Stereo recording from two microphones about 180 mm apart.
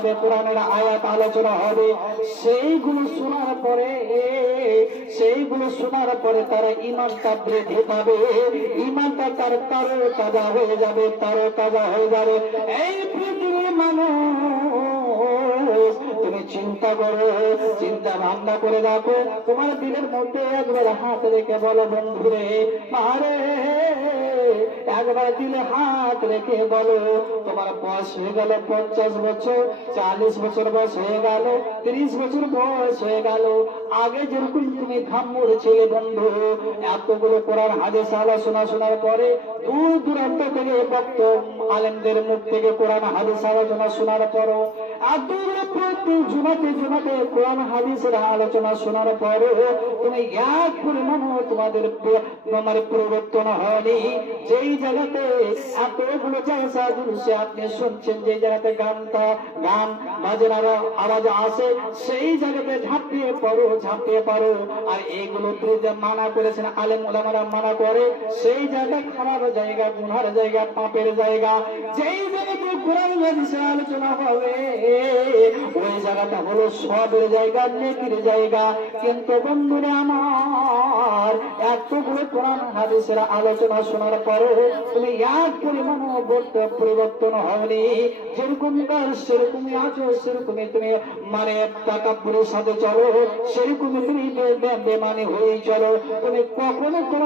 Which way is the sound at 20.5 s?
40° right (ahead or behind).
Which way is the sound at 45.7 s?
40° right (ahead or behind).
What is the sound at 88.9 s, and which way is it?
Speech, 40° right (ahead or behind).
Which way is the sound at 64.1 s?
40° right (ahead or behind).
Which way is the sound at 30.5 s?
40° right (ahead or behind).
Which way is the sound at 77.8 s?
40° right (ahead or behind).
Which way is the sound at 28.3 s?
40° right (ahead or behind).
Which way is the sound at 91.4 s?
40° right (ahead or behind).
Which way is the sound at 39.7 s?
40° right (ahead or behind).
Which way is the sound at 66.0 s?
40° right (ahead or behind).